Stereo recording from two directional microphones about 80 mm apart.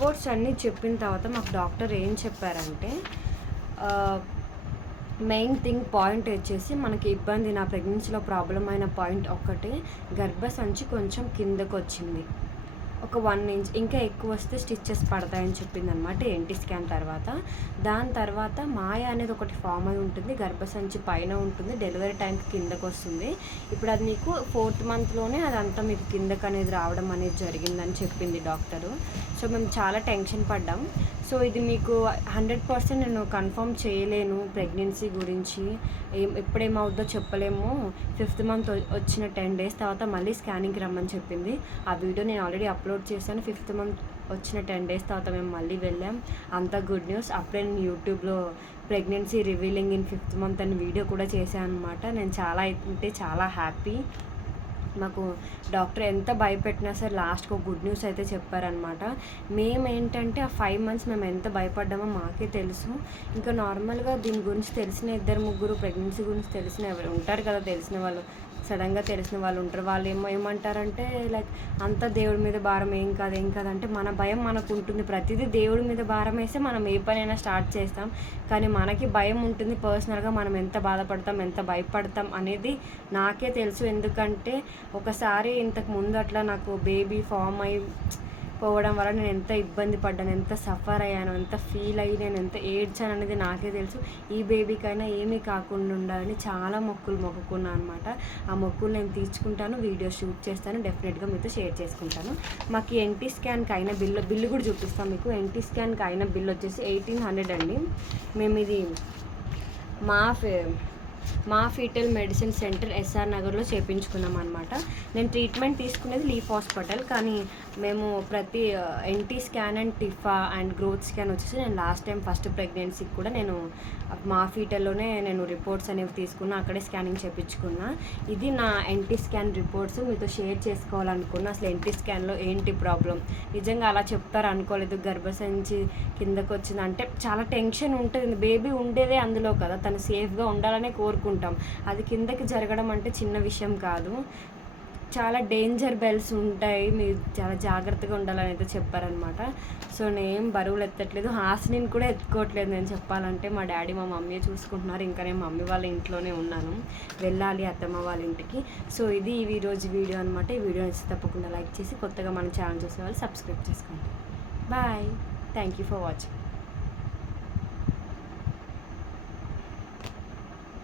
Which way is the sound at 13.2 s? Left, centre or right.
Right.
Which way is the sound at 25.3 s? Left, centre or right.
Right.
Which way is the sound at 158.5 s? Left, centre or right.
Right.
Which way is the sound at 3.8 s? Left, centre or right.
Centre.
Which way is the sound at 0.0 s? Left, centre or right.
Right.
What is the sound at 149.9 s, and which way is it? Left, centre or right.
A woman's voice, right.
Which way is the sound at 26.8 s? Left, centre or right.
Centre.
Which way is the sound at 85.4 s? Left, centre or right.
Right.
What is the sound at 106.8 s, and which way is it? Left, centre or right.
Speech, right.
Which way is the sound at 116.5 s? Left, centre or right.
Right.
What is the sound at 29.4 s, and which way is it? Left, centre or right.
Speech, right.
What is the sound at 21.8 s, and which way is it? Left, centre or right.
Speech, right.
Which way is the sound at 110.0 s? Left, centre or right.
Centre.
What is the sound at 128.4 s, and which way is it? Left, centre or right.
A woman's voice, right.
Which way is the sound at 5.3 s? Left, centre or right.
Right.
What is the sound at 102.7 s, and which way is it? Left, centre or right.
A woman's voice, centre.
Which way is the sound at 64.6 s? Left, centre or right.
Right.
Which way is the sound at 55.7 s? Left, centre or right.
Right.